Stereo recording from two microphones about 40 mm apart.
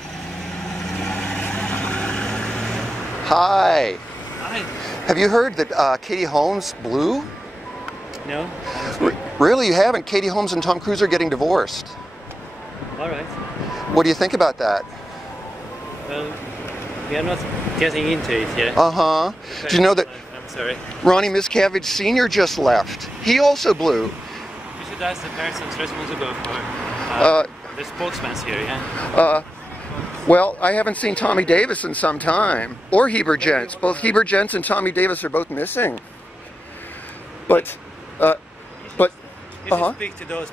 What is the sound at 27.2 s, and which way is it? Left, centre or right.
Speech, left.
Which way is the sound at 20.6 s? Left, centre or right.
Centre.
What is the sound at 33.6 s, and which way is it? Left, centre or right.
Speech, left.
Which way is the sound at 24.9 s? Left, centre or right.
Centre.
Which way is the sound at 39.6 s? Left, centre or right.
Left.